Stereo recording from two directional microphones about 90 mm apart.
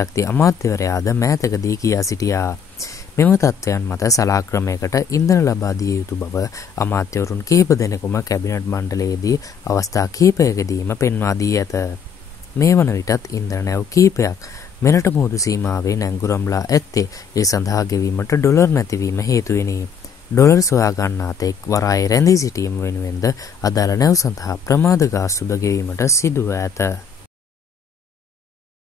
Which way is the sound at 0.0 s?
35° left (ahead or behind).